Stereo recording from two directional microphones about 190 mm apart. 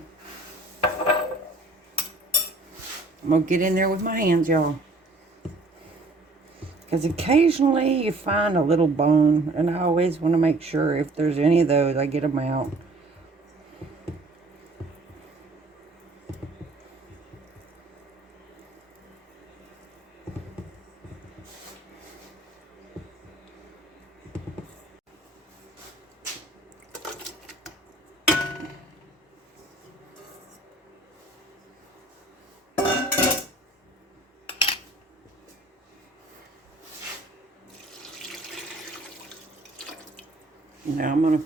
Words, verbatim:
I'm going to get in there with my hands, y'all. Because occasionally you find a little bone. And I always want to make sure if there's any of those, I get them out. Now I'm going to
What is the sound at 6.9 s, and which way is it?
Speech, 35° right (ahead or behind).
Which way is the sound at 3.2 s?
40° right (ahead or behind).